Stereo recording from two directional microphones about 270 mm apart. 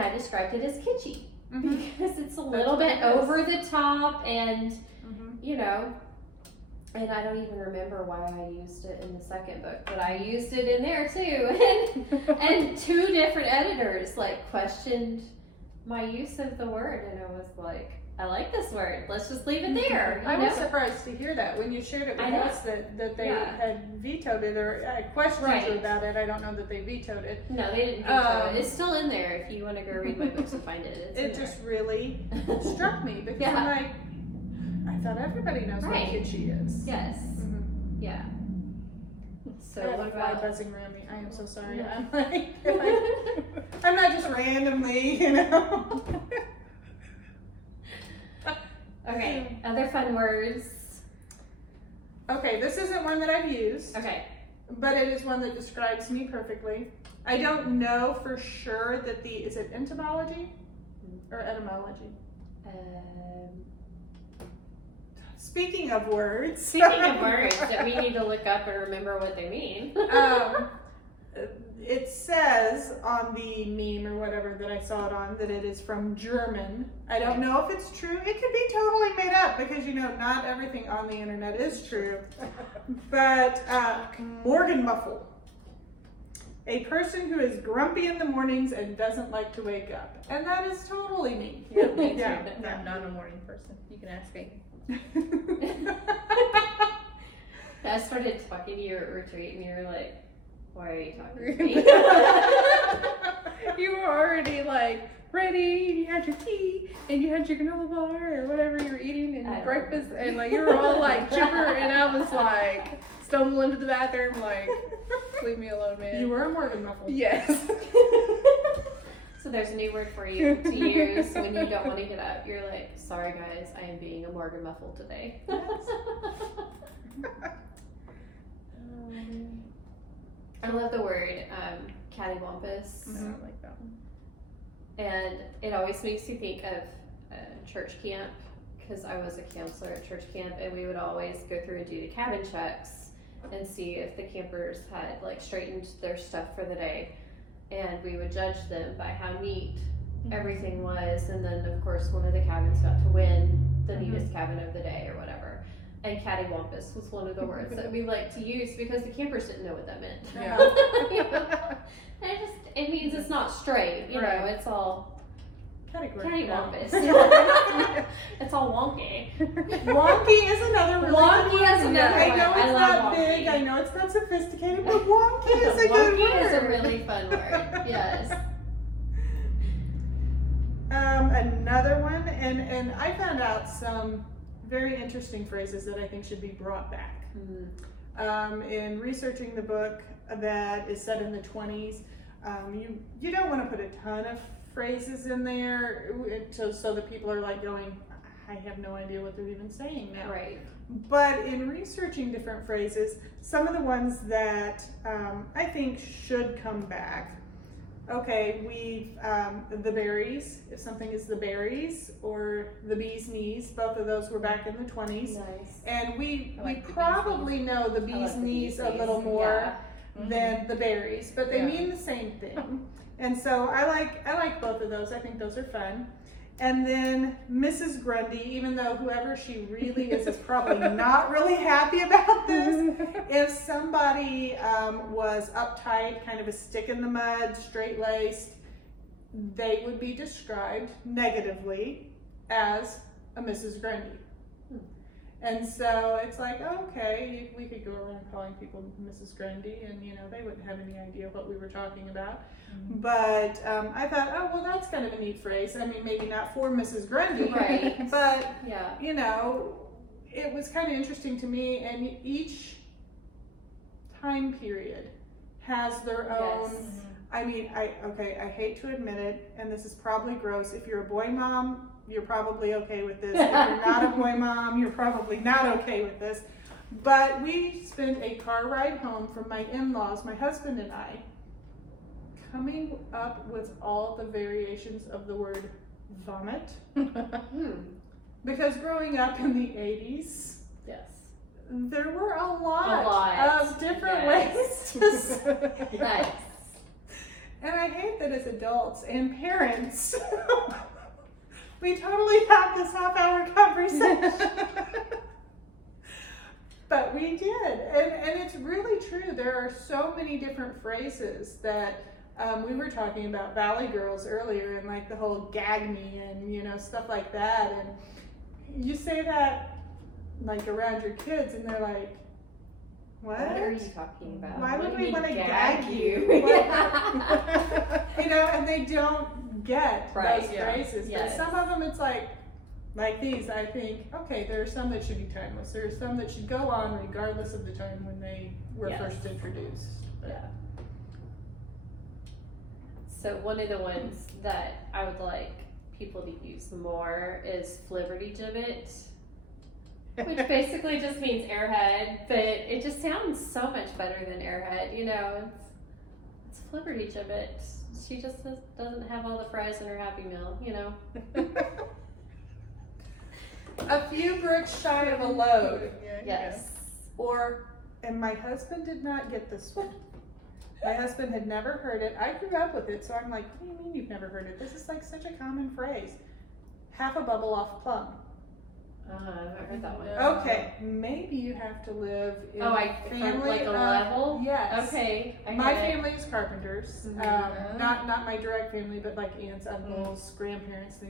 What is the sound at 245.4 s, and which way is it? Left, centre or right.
A woman's voice, centre.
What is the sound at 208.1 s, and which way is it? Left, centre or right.
A woman's voice, centre.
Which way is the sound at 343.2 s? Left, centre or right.
Centre.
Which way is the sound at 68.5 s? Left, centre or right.
Centre.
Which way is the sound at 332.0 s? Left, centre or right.
Centre.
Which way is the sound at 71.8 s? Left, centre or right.
Centre.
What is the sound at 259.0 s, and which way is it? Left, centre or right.
A woman's voice, centre.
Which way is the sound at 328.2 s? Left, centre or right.
Centre.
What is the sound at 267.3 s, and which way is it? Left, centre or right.
A woman's voice, centre.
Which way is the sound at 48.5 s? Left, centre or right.
Centre.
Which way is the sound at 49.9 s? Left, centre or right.
Centre.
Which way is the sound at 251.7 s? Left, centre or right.
Centre.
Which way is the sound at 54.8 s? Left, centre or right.
Centre.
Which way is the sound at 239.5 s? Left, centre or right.
Centre.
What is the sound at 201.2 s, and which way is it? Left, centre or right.
A woman's voice, centre.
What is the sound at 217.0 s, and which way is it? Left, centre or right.
A woman's voice, centre.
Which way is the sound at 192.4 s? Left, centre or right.
Centre.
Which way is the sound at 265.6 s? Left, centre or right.
Centre.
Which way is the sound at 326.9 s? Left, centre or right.
Centre.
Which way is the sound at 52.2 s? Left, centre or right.
Centre.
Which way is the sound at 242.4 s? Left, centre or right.
Centre.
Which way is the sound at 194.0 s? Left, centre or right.
Centre.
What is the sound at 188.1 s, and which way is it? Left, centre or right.
A woman's voice, centre.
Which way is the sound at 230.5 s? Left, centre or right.
Centre.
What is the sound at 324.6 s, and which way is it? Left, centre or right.
A woman's voice, centre.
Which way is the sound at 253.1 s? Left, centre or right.
Centre.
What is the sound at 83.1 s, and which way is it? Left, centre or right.
A woman's voice, centre.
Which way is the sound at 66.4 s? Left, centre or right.
Centre.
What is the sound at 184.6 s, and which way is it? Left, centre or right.
A woman's voice, centre.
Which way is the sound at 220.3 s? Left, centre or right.
Centre.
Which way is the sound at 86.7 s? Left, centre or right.
Centre.